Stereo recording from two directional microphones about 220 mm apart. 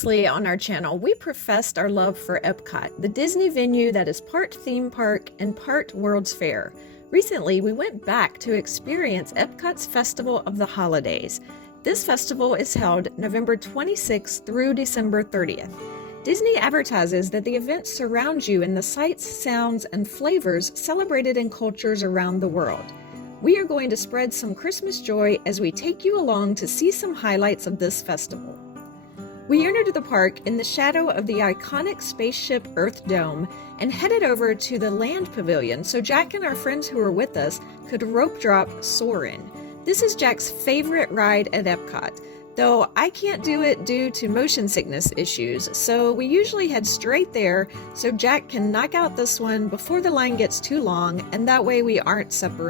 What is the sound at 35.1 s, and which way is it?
Speech, 50° left (ahead or behind).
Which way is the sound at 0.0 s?
55° left (ahead or behind).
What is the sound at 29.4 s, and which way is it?
Speech, 45° left (ahead or behind).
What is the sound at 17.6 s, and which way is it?
Speech, 50° left (ahead or behind).